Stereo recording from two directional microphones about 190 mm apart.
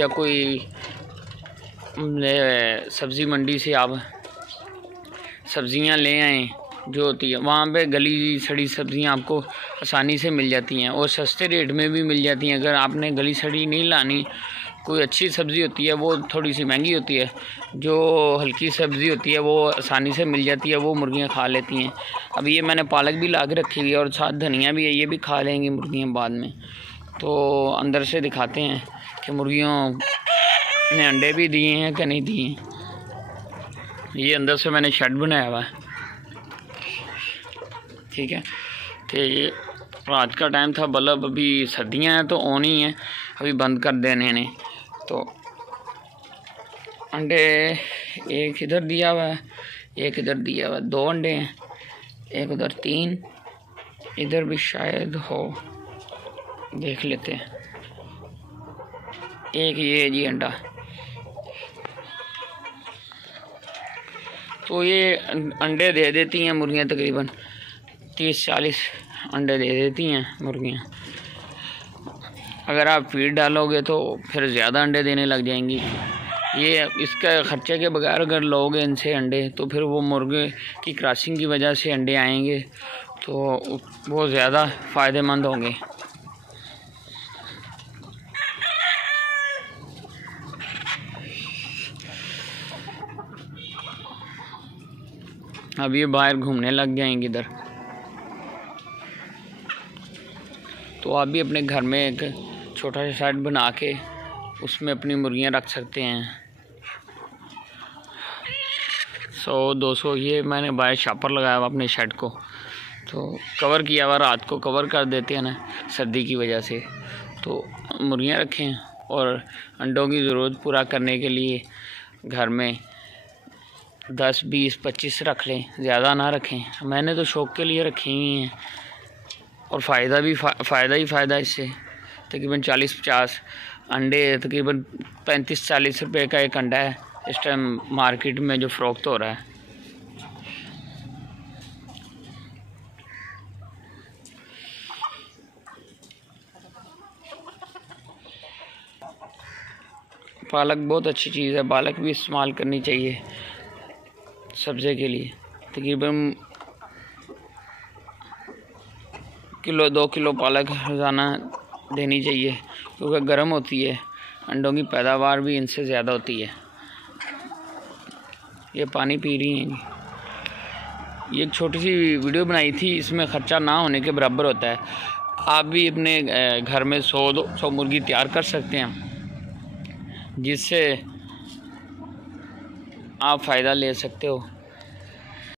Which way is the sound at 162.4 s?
10° left (ahead or behind).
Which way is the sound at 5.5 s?
10° left (ahead or behind).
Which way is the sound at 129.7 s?
15° left (ahead or behind).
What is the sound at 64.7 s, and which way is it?
Speech, 10° left (ahead or behind).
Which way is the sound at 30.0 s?
50° left (ahead or behind).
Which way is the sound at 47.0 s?
5° left (ahead or behind).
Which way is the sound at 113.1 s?
20° right (ahead or behind).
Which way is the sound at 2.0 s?
10° left (ahead or behind).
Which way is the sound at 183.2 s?
10° left (ahead or behind).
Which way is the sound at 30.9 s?
10° left (ahead or behind).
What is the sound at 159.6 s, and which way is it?
Speech, 10° left (ahead or behind).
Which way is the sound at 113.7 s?
5° left (ahead or behind).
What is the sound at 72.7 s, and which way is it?
Speech, 10° left (ahead or behind).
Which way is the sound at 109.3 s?
5° left (ahead or behind).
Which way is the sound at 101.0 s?
10° left (ahead or behind).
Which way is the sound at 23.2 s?
5° left (ahead or behind).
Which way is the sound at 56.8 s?
5° left (ahead or behind).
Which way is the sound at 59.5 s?
10° left (ahead or behind).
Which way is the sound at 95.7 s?
10° left (ahead or behind).